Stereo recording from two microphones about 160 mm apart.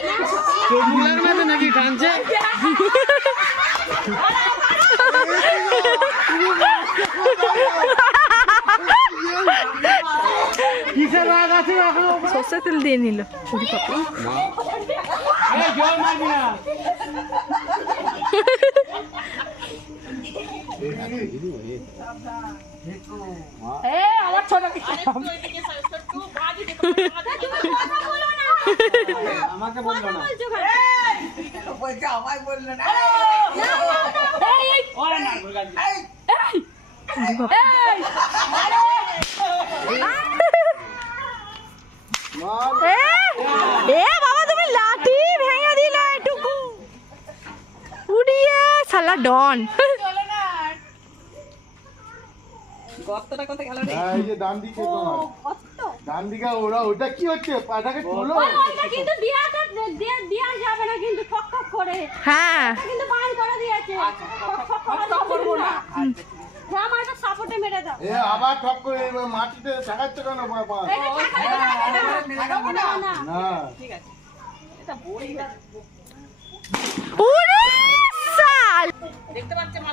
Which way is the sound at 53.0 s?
10° right (ahead or behind).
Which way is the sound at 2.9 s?
10° right (ahead or behind).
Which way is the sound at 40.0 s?
5° right (ahead or behind).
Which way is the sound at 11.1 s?
65° right (ahead or behind).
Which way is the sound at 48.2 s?
5° right (ahead or behind).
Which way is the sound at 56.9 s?
5° right (ahead or behind).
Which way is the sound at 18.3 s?
5° right (ahead or behind).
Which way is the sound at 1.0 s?
90° right.